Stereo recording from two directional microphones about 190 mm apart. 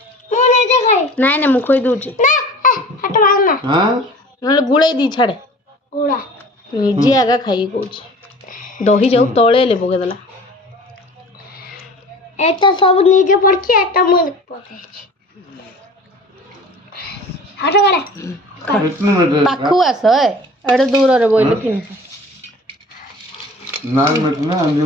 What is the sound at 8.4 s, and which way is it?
Speech, 45° left (ahead or behind).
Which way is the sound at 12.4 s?
25° left (ahead or behind).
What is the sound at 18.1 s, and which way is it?
A child's voice, 15° left (ahead or behind).